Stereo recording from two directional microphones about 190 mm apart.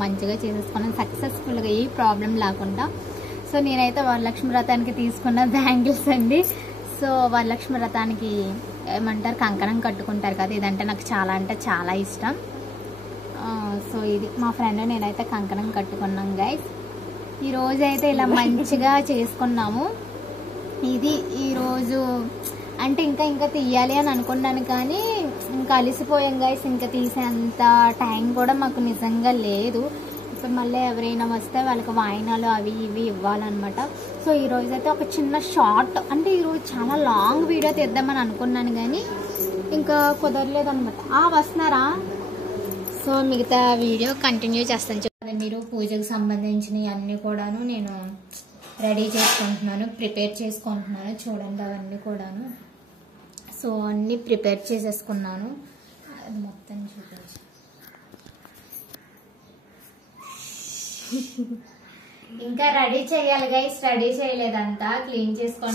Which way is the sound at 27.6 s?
15° right (ahead or behind).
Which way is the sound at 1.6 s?
5° right (ahead or behind).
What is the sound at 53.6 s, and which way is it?
A woman's voice, 55° right (ahead or behind).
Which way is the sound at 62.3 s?
15° right (ahead or behind).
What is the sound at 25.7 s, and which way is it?
A woman's voice, 20° right (ahead or behind).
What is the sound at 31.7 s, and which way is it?
A woman's voice, 5° right (ahead or behind).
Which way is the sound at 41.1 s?
20° right (ahead or behind).